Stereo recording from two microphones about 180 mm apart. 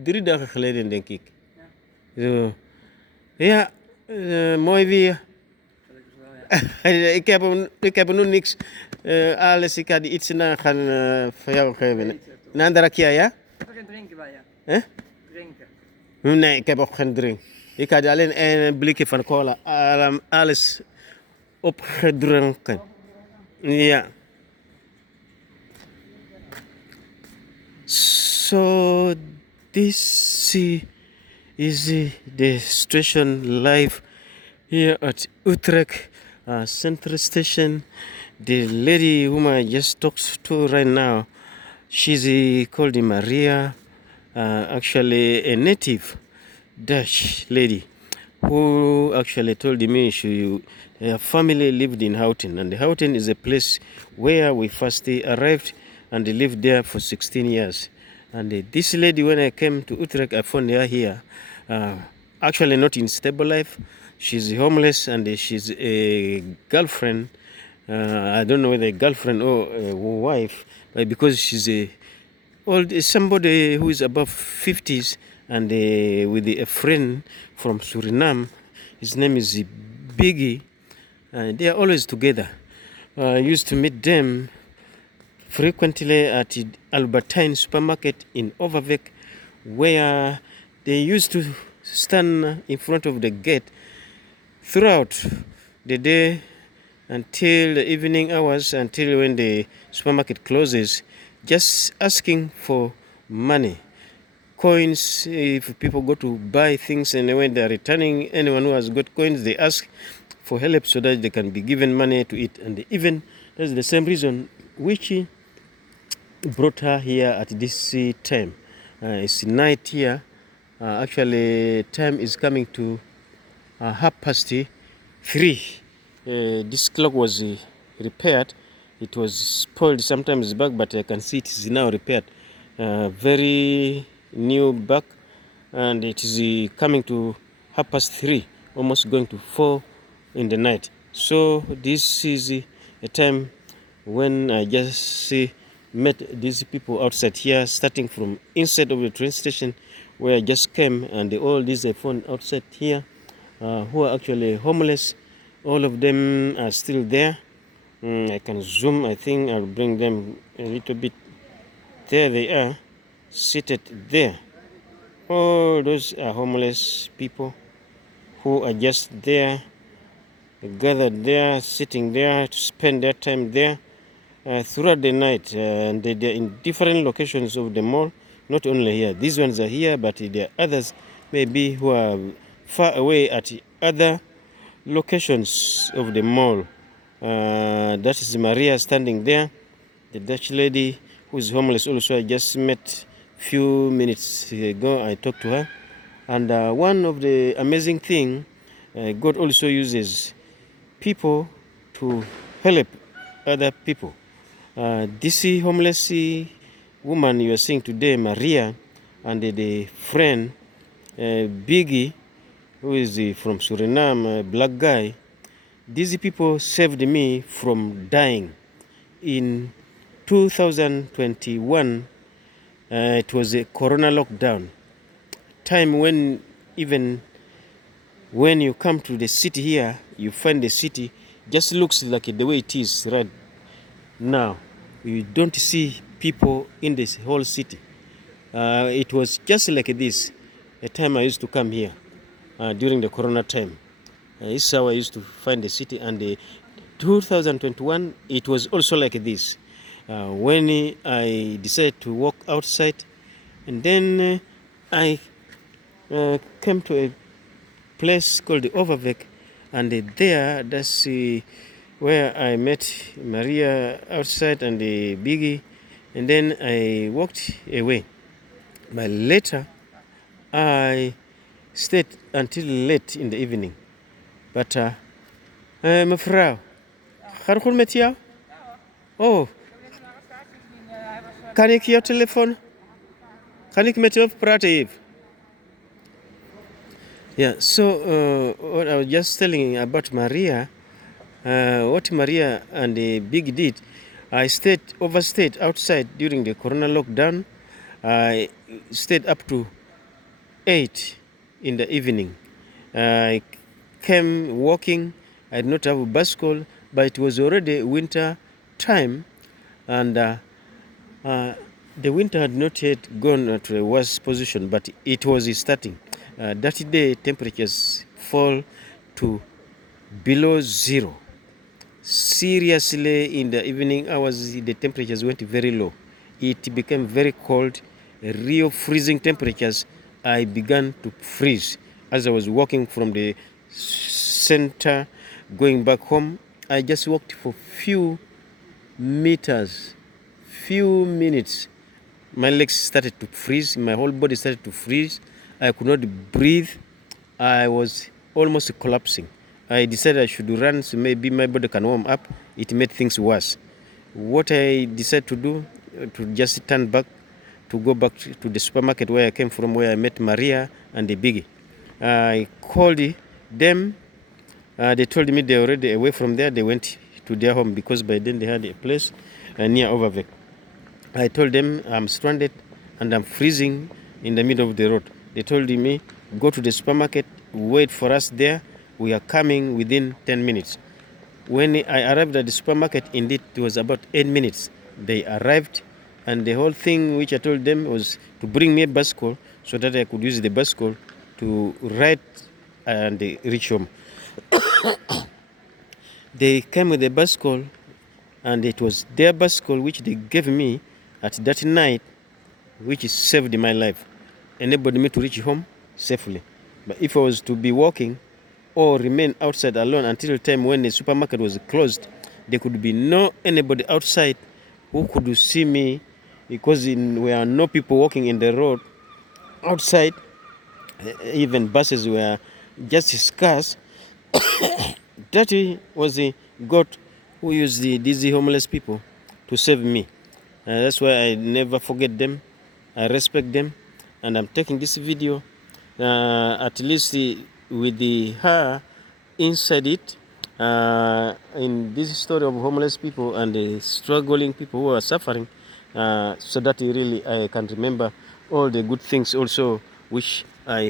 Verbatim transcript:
Drie dagen geleden, denk ik. Zo. Ja, uh, mooi weer. ik, heb hem, ik heb nog niks. Uh, alles, ik had iets na gaan uh, voor jou geven. Nanda rakia, ja? Geen drinken bij je. Huh? Drinken. Nee, ik heb ook geen drink. Ik had alleen een blikje van cola. Alles opgedronken. Ja. So this is the station live here at Utrecht uh, Central Station. The lady whom I just talked to right now, she's uh, called Maria, uh, actually a native Dutch lady who actually told me she, her family lived in Houten, and Houten is a place where we first arrived and they lived there for sixteen years. And uh, this lady, when I came to Utrecht, I found her here, uh, actually not in stable life. She's homeless, and uh, she's a girlfriend. Uh, I don't know whether a girlfriend or a wife, but because she's a old somebody who is above fifties, and uh, with a friend from Suriname. His name is Biggie, and they are always together. I used to meet them frequently at Albertine supermarket in Overbeek, where they used to stand in front of the gate throughout the day until the evening hours, until when the supermarket closes, just asking for money, coins. If people go to buy things and when they are returning, anyone who has got coins, they ask for help so that they can be given money to eat. And even that's the same reason which brought her here at this time. Uh, it's night here. Uh, actually, time is coming to uh, half past three. Uh, this clock was uh, repaired. It was spoiled sometimes back, but I can see it is now repaired. Uh, very new back, and it is uh, coming to half past three, almost going to four in the night. So this is uh, a time when I just uh, met these people outside here, starting from inside of the train station where I just came, and all these I found outside here uh, who are actually homeless. All of them are still there. Mm, I can zoom. I think I'll bring them a little bit. There they are, seated there. All those are homeless people who are just there, gathered there, sitting there to spend their time there uh, throughout the night. Uh, and they, they're in different locations of the mall, not only here. These ones are here, but there are others maybe who are far away at other locations of the mall. Uh, that is Maria standing there, the Dutch lady who is homeless also. I just met a few minutes ago. I talked to her, and uh, one of the amazing thing, uh, God also uses people to help other people. Uh, this homeless woman you are seeing today, Maria, and the, the friend uh, Biggie, who is uh, from Suriname, a black guy. These people saved me from dying. In two thousand twenty-one, uh, it was a corona lockdown, time when even When you come to the city here, you find the city just looks like the way it is right now. You don't see people in this whole city. Uh, it was just like this the time I used to come here uh, during the Corona time. Uh, this is how I used to find the city. And uh, two thousand twenty-one, it was also like this. Uh, when I decided to walk outside, and then uh, I uh, came to a place called the Overbeek, and uh, there that's uh, where I met Maria outside and the uh, Biggie, and then I walked away. But later I stayed until late in the evening. But uh, uh, mevrouw, gaat het goed met jou? Oh, kan ik jouw telefoon? Kan ik met jou praten even? Yeah, so uh, what I was just telling about Maria, uh, what Maria and the Big did, I stayed, overstayed outside during the Corona lockdown. I stayed up to eight in the evening. I came walking. I did not have a bicycle, but it was already winter time, and uh, uh, the winter had not yet gone to a worse position, but it was starting. Uh, that day, temperatures fall to below zero. Seriously, in the evening hours, the temperatures went very low. It became very cold, real freezing temperatures. I began to freeze as I was walking from the center, going back home. I just walked for few meters, few minutes. My legs started to freeze. My whole body started to freeze. I could not breathe. I was almost collapsing. I decided I should run so maybe my body can warm up. It made things worse. What I decided to do, to just turn back, to go back to the supermarket where I came from, where I met Maria and the Biggie. I called them. Uh, they told me they're already away from there. They went to their home because by then they had a place uh, near Overbeek. I told them I'm stranded and I'm freezing in the middle of the road. They told me, go to the supermarket, wait for us there. We are coming within ten minutes. When I arrived at the supermarket, indeed, it was about eight minutes. They arrived, and the whole thing which I told them was to bring me a bicycle so that I could use the bicycle to ride and reach home. They came with a bicycle, and it was their bicycle which they gave me at that night, which saved my life, enabled me to reach home safely. But if I was to be walking or remain outside alone until the time when the supermarket was closed, there could be no anybody outside who could see me, because in, there were no people walking in the road outside. Even buses were just scarce. That was the God who used the, these homeless people to save me. Uh, that's why I never forget them. I respect them. And I'm taking this video uh, at least the, with the her inside it, uh, in this story of homeless people and the struggling people who are suffering, uh, so that really I can remember all the good things also which I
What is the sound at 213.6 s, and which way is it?
A man's voice, 40° left (ahead or behind).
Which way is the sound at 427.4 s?
50° left (ahead or behind).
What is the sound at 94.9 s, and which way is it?
Speech, 55° left (ahead or behind).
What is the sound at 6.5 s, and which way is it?
Speech, 70° left (ahead or behind).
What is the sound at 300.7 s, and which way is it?
Speech, 55° left (ahead or behind).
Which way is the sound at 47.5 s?
55° left (ahead or behind).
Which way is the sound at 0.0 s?
75° left (ahead or behind).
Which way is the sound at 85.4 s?
45° left (ahead or behind).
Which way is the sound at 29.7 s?
50° left (ahead or behind).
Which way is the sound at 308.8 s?
55° left (ahead or behind).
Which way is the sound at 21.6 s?
65° left (ahead or behind).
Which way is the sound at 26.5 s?
90° right.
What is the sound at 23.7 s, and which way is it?
Speech, 60° left (ahead or behind).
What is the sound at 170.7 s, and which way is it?
Speech, 35° left (ahead or behind).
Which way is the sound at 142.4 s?
35° left (ahead or behind).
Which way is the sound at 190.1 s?
40° left (ahead or behind).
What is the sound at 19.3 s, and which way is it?
Speech, 50° left (ahead or behind).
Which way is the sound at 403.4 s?
50° left (ahead or behind).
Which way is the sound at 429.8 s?
50° left (ahead or behind).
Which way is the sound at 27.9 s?
60° left (ahead or behind).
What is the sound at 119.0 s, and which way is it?
Speech, 55° left (ahead or behind).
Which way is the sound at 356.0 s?
55° left (ahead or behind).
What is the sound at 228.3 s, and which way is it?
Speech, 45° left (ahead or behind).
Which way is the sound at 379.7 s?
50° left (ahead or behind).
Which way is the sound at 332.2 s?
60° left (ahead or behind).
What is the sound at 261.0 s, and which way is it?
Speech, 55° left (ahead or behind).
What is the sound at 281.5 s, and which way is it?
Speech, 50° left (ahead or behind).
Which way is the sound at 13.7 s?
15° left (ahead or behind).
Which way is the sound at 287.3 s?
60° left (ahead or behind).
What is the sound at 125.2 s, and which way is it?
A man's voice, 50° left (ahead or behind).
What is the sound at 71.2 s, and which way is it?
Speech, 60° left (ahead or behind).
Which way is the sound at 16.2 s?
80° left.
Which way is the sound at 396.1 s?
45° left (ahead or behind).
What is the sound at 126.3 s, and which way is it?
Speech, 25° left (ahead or behind).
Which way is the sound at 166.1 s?
40° left (ahead or behind).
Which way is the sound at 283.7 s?
55° left (ahead or behind).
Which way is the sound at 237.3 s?
40° left (ahead or behind).